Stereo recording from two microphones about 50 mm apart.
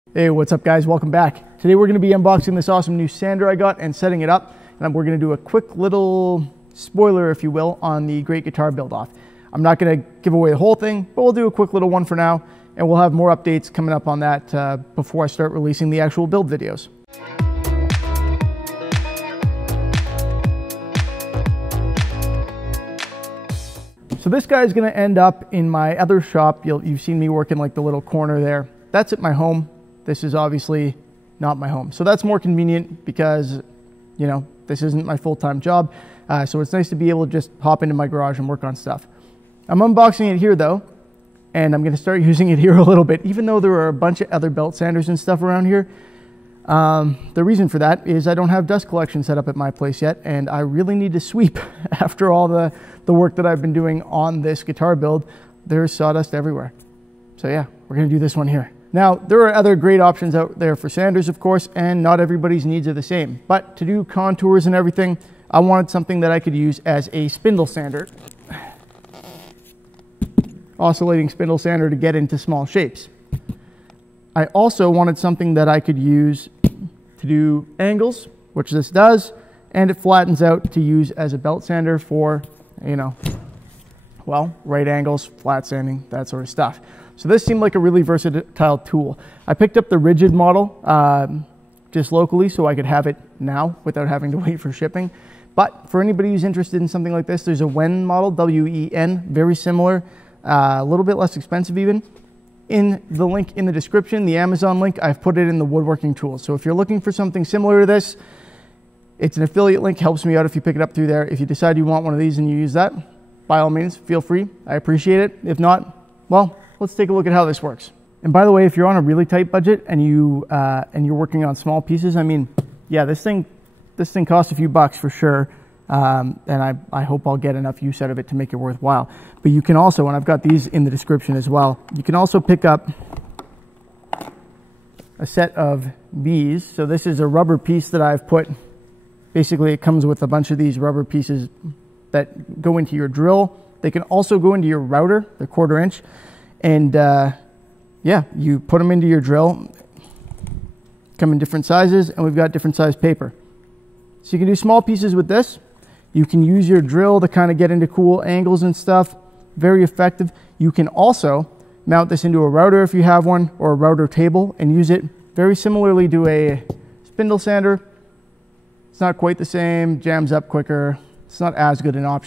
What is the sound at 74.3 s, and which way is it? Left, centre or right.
A man's voice, right.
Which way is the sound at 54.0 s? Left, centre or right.
Centre.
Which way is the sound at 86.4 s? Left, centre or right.
Centre.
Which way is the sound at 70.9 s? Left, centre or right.
Right.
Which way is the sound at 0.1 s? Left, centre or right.
Right.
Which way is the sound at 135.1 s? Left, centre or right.
Right.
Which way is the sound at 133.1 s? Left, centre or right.
Left.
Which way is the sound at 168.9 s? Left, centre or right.
Centre.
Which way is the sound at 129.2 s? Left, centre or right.
Right.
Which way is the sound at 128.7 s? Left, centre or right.
Right.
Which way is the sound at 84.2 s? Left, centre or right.
Right.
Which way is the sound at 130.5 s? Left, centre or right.
Right.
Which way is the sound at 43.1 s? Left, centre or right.
Right.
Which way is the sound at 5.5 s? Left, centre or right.
Centre.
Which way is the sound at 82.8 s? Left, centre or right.
Right.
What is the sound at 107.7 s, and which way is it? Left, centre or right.
Speech, centre.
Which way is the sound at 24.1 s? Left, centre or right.
Right.